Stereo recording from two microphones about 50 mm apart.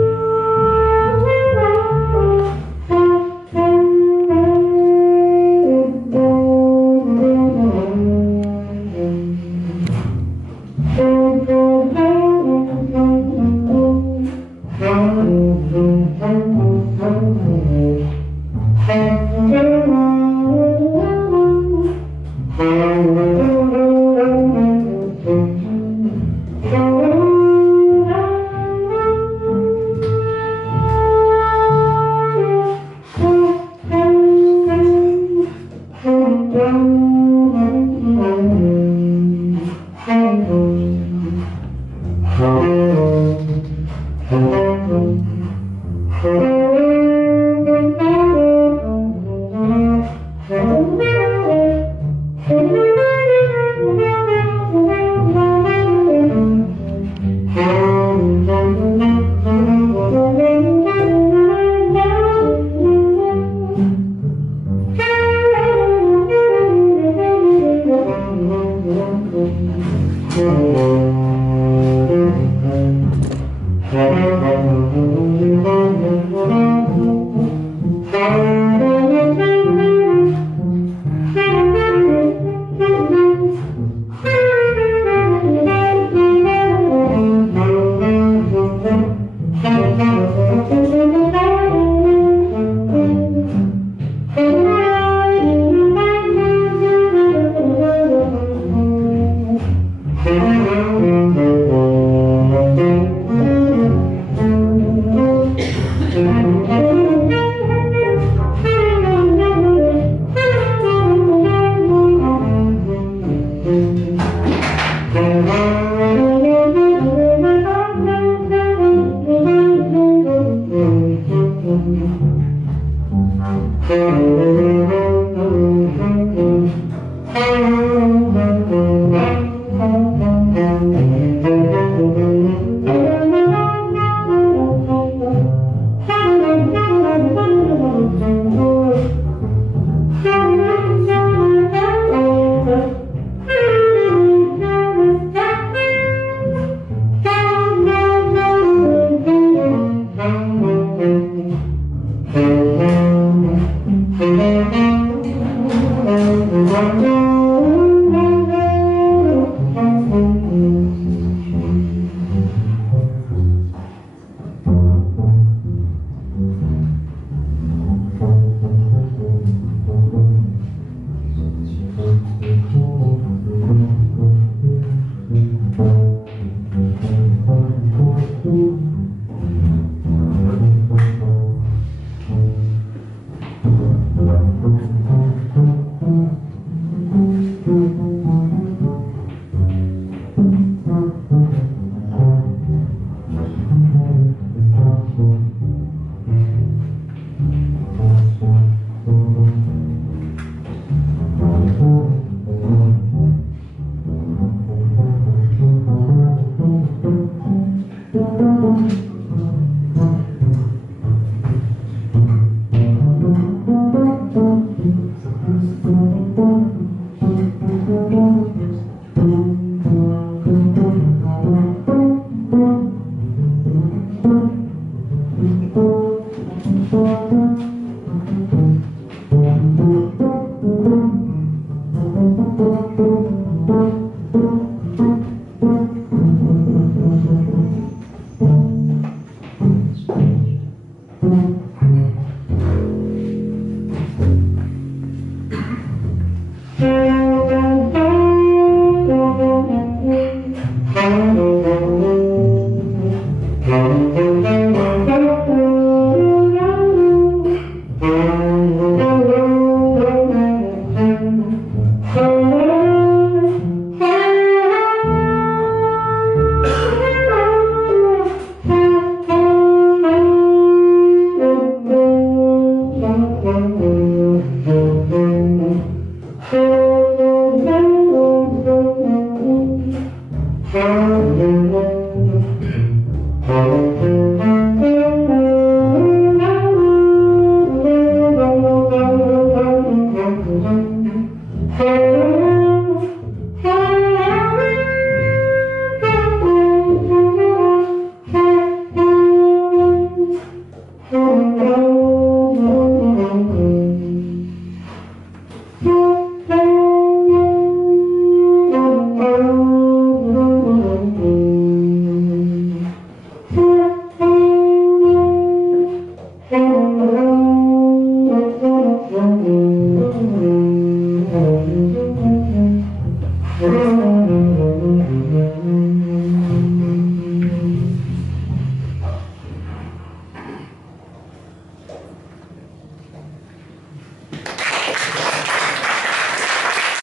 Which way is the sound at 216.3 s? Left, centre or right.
Centre.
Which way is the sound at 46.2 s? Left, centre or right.
Centre.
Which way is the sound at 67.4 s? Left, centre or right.
Centre.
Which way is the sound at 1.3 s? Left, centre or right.
Centre.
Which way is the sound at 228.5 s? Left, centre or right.
Centre.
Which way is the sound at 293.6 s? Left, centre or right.
Centre.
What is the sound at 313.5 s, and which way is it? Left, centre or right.
Saxophone, centre.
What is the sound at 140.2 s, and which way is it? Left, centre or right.
Saxophone, centre.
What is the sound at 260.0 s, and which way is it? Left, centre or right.
Music, centre.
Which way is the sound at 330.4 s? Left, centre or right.
Centre.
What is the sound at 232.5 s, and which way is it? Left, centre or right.
Music, centre.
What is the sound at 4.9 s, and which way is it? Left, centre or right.
Music, centre.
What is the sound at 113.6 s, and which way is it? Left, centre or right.
Music, centre.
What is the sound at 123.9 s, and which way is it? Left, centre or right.
Music, centre.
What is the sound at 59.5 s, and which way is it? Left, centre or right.
Saxophone, centre.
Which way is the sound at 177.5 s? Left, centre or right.
Centre.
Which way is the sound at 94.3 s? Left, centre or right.
Centre.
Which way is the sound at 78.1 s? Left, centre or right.
Centre.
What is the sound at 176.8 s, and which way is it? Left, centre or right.
Music, centre.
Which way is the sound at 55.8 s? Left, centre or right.
Centre.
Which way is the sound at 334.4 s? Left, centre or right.
Centre.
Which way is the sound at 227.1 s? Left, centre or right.
Centre.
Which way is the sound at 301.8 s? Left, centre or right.
Centre.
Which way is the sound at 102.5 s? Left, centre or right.
Centre.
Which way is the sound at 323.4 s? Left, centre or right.
Centre.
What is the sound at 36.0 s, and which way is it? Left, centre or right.
Saxophone, centre.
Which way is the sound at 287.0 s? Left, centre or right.
Centre.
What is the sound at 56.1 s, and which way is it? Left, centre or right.
Music, centre.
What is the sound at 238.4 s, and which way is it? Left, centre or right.
Music, centre.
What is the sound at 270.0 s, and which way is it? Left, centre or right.
Wind instrument, centre.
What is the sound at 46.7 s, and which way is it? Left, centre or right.
Saxophone, centre.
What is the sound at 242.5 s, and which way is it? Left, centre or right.
Double bass, centre.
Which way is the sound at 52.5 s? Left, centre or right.
Centre.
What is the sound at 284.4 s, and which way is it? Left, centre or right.
Brass instrument, centre.